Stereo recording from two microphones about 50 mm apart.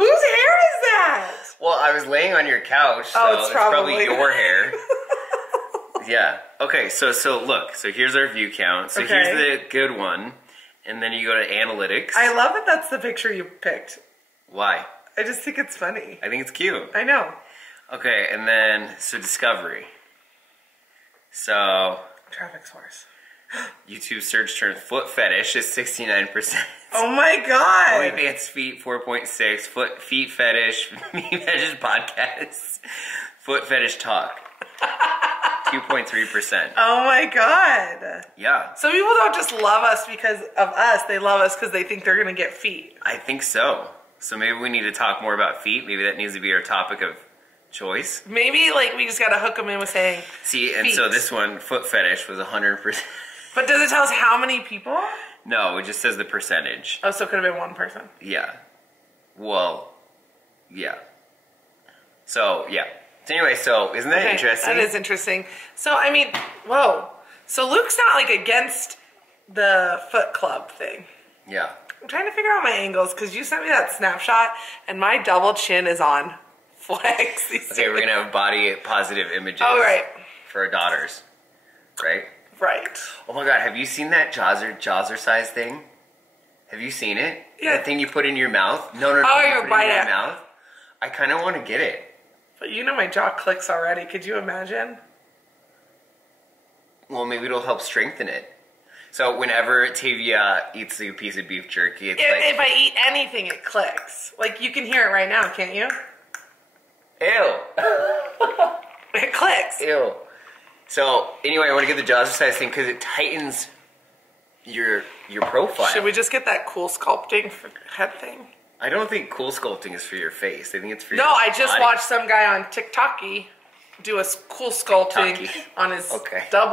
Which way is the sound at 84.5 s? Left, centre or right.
Centre.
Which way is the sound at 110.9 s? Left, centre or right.
Centre.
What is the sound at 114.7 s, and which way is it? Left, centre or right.
Speech, centre.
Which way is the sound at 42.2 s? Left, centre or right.
Centre.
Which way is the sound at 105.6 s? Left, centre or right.
Centre.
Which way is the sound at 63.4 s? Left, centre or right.
Centre.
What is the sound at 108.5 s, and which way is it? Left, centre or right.
A woman's voice, centre.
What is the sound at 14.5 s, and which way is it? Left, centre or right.
Speech, centre.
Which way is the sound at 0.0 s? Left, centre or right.
Centre.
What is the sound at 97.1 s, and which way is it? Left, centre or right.
Speech, centre.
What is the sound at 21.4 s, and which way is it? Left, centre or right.
Speech, centre.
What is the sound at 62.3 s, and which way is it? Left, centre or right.
Speech, centre.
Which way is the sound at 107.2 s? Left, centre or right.
Centre.